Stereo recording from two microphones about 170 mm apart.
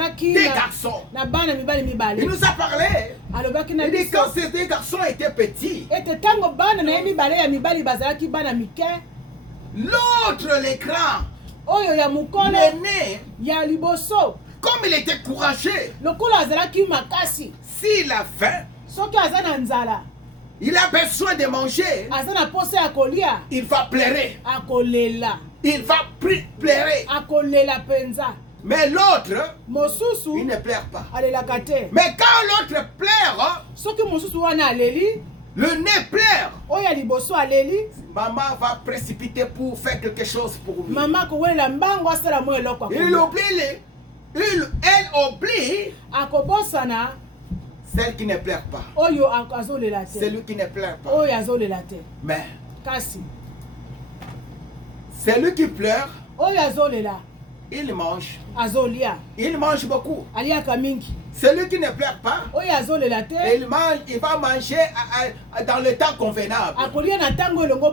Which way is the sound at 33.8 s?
30° right (ahead or behind).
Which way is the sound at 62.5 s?
30° right (ahead or behind).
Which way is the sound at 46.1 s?
30° right (ahead or behind).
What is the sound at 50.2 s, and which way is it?
Speech, 15° right (ahead or behind).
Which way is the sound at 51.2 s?
30° right (ahead or behind).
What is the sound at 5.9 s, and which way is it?
A woman's voice, 30° right (ahead or behind).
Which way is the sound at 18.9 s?
25° right (ahead or behind).